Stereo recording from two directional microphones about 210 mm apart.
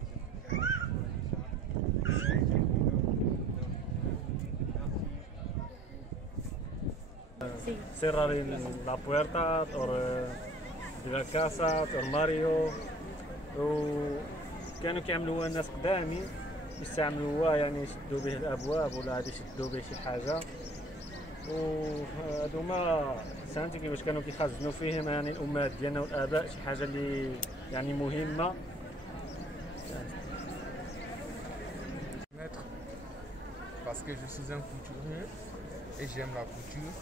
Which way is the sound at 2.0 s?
70° left (ahead or behind).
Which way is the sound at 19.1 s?
15° left (ahead or behind).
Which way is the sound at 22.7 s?
25° left (ahead or behind).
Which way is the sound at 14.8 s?
25° left (ahead or behind).